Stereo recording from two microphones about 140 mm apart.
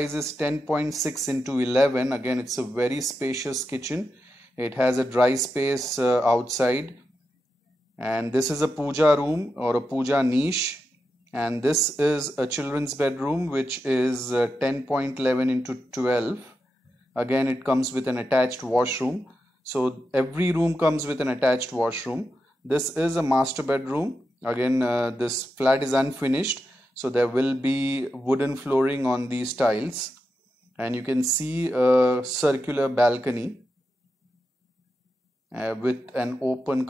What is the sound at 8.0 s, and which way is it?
Speech, 10° right (ahead or behind).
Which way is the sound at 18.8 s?
20° right (ahead or behind).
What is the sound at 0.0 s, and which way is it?
Speech, 20° right (ahead or behind).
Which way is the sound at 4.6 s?
15° right (ahead or behind).